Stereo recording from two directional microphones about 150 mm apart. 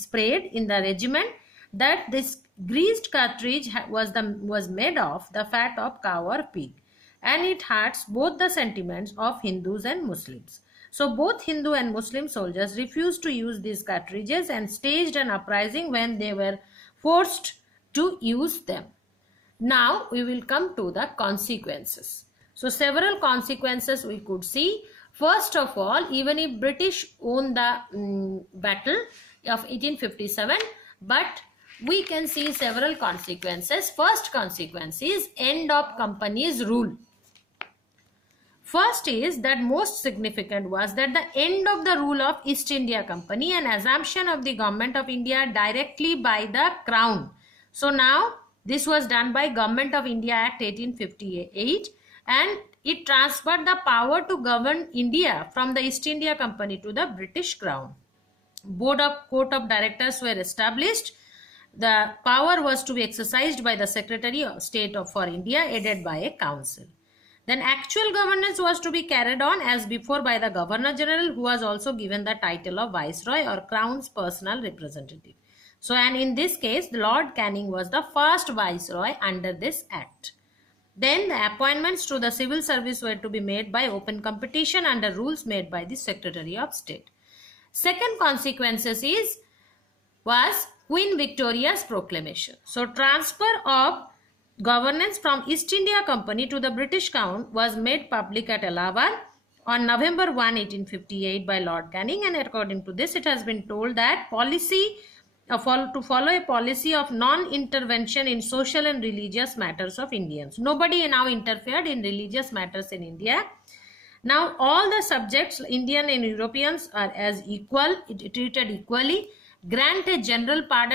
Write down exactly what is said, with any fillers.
sprayed in the regiment that this greased cartridge was, the, was made of the fat of cow or pig, and it hurts both the sentiments of Hindus and Muslims. So both Hindu and Muslim soldiers refused to use these cartridges and staged an uprising when they were forced to use them. Now we will come to the consequences. So several consequences we could see. First of all, even if British won the um, battle of eighteen fifty-seven, but we can see several consequences. First consequence is end of company's rule. First is that most significant was that the end of the rule of East India Company and assumption of the government of India directly by the crown. So now this was done by Government of India Act eighteen fifty-eight, and it transferred the power to govern India from the East India Company to the British Crown. Board of Court of Directors were established. The power was to be exercised by the Secretary of State for India, aided by a council. Then actual governance was to be carried on as before by the Governor General, who was also given the title of Viceroy or Crown's personal representative. So, and in this case, Lord Canning was the first Viceroy under this Act. Then the appointments to the civil service were to be made by open competition under rules made by the Secretary of State. Second consequences is was Queen Victoria's proclamation. So transfer of governance from East India Company to the British Crown was made public at Allahabad on November first, eighteen fifty-eight by Lord Canning, and according to this it has been told that policy of all, to follow a policy of non-intervention in social and religious matters of Indians. Nobody now interfered in religious matters in India. Now all the subjects, Indian and Europeans, are as equal, it treated equally. Grant a general pardon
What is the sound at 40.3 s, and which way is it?
A woman's voice, 15° left (ahead or behind).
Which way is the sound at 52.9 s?
10° left (ahead or behind).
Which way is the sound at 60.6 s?
5° left (ahead or behind).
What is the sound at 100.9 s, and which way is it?
Speech, 5° left (ahead or behind).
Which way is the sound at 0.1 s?
10° left (ahead or behind).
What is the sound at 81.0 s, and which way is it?
A woman's voice, 10° left (ahead or behind).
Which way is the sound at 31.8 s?
15° left (ahead or behind).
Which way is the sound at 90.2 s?
10° left (ahead or behind).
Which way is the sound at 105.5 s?
10° left (ahead or behind).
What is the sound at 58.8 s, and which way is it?
A woman's voice, 10° left (ahead or behind).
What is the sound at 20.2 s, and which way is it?
A woman's voice, 20° left (ahead or behind).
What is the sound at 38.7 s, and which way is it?
A woman's voice, 5° left (ahead or behind).